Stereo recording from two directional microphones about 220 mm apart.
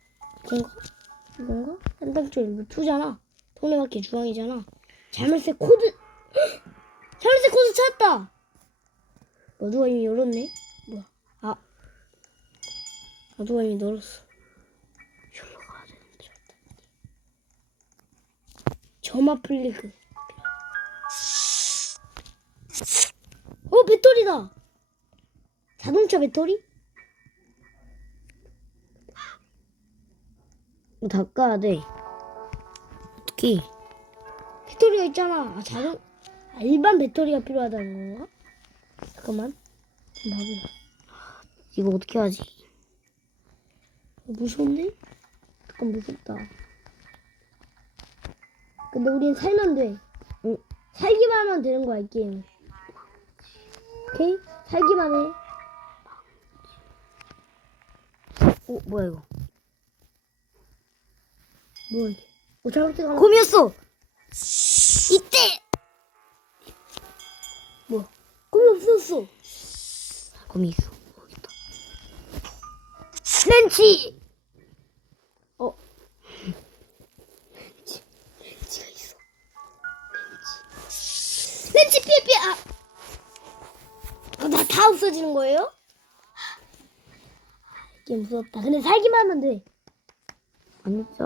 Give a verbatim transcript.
이건가? 이건가? 한 단추에 루프잖아. 토네바퀴 주황이잖아. 자물쇠 코드. 자물쇠 코드 찾았다. 어, 누가 이미 열었네? 뭐야? 아, 아 누가 이미 열었어. 여기로 가야 되는데. 점화 플리그. 어, 배터리다. 자동차 배터리? 닦아야 돼. 어떻게? 배터리가 있잖아. 아, 자동, 아, 일반 배터리가 필요하다는 건가? 잠깐만. 이거 어떻게 하지? 어, 무서운데? 잠깐 무섭다. 근데 우린 살면 돼. 응. 살기만 하면 되는 거 알게요. 오케이? 살기만 해. 어, 뭐야 이거? 뭐야 이게? 어, 잘못된 곰이었어! 이때! 뭐야? 곰이 없었어! 곰이 있어. 여기 있다. 렌치! 어. 렌치. 렌치가 있어. 렌치. 렌치 피해 피해! 아! 아, 나 다 없어지는 거예요? 이게 무섭다. 근데 살기만 하면 돼. 아니죠.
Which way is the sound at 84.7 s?
35° right (ahead or behind).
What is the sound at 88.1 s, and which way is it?
Speech, 20° right (ahead or behind).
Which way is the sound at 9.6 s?
25° right (ahead or behind).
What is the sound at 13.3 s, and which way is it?
A woman's voice, 25° right (ahead or behind).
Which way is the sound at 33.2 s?
25° right (ahead or behind).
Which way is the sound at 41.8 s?
10° right (ahead or behind).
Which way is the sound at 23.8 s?
25° right (ahead or behind).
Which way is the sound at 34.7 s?
35° right (ahead or behind).